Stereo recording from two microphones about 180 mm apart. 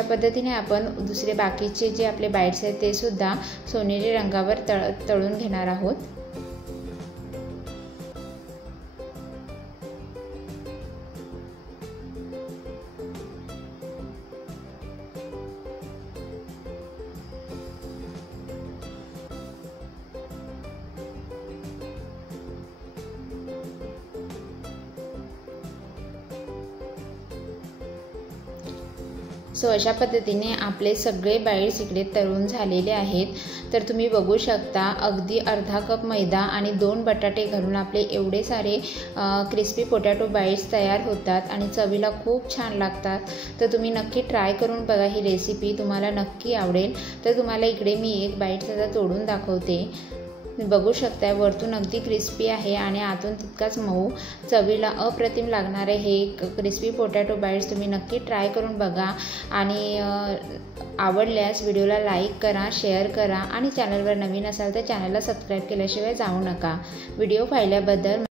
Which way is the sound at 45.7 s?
5° right (ahead or behind).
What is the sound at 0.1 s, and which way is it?
A woman's voice, 5° right (ahead or behind).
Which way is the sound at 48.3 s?
5° right (ahead or behind).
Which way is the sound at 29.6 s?
5° right (ahead or behind).